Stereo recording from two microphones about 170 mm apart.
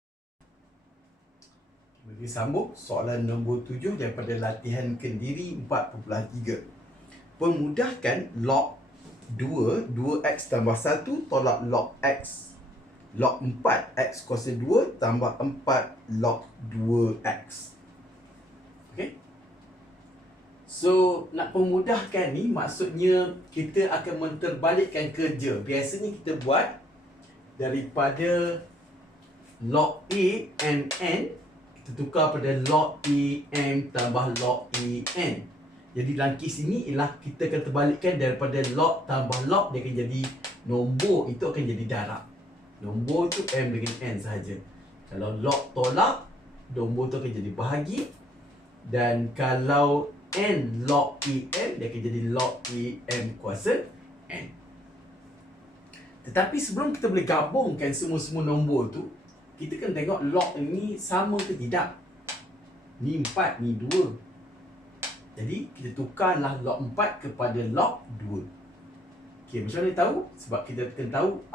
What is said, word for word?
Kita sambung soalan nombor tujuh daripada latihan kendiri empat titik tiga. Pemudahkan log dua, dua x tambah satu tolak log x. Log empat x kuasa dua tambah empat log dua x. Okay. So, nak pemudahkan ni maksudnya kita akan menterbalikkan kerja. Biasanya kita buat daripada log A M N, kita tukar pada log A M tambah log A N. Jadi dalam kes ini ialah kita akan terbalikkan daripada log tambah log, dia akan jadi nombor itu akan jadi darab. Nombor tu M dengan N sahaja. Kalau log tolak, nombor tu akan jadi bahagi. Dan kalau N log A M, dia akan jadi log A M kuasa N. Tetapi sebelum kita boleh gabungkan semua-semua nombor tu, kita kena tengok log ini sama ke tidak. Ni empat, ni dua. Jadi kita tukarlah log empat kepada log dua. Okey, macam mana tahu? Sebab kita kena tahu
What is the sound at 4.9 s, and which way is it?
Speech, 15° left (ahead or behind).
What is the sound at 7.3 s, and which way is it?
Speech, 5° left (ahead or behind).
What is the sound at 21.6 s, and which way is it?
Speech, 10° left (ahead or behind).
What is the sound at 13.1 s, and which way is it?
Speech, 10° left (ahead or behind).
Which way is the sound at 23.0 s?
20° left (ahead or behind).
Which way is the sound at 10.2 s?
10° left (ahead or behind).